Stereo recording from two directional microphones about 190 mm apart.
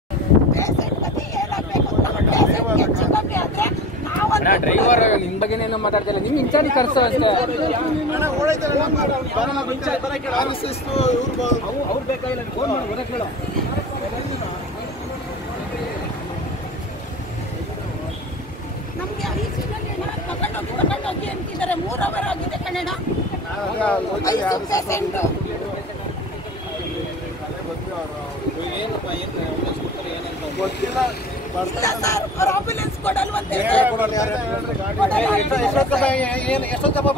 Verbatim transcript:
Driver ನಿಮ್ ಬಗ್ಗೆನೇ ಮಾತಾಡ್ತಿಲ್ಲ, ನಿಮ್ ಇನ್ಚಾರ್ಜ್ ಕರ್ಸೋ ಅಷ್ಟೇ. ಅವ್ರು ಬೇಕಾಗಿಲ್ಲ, ಫೋನ್ ಮಾಡಿ ಬರಕ್ಕೆ ಹೇಳೋ. ನಮ್ಗೆ ಐಸಿನಲ್ಲಿ ತಗೊಂಡೋಗಿ ತಗೊಂಡೋಗಿ ಅಂತಿದ್ದಾರೆ. ಮೂರ್ ಅವರ್ ಆಗಿದೆ ಕನ್ನಡ. ಐಸು ಪೇಷೆಂಟ್ ಗೊತ್ತಿಲ್ಲ ಸರ್, ಆಂಬುಲೆನ್ಸ್ ಕೊಡಲ್ವಂತೆ.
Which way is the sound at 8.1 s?
15° right (ahead or behind).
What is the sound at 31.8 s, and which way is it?
Speech, 15° left (ahead or behind).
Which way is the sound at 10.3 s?
25° left (ahead or behind).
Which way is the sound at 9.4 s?
5° right (ahead or behind).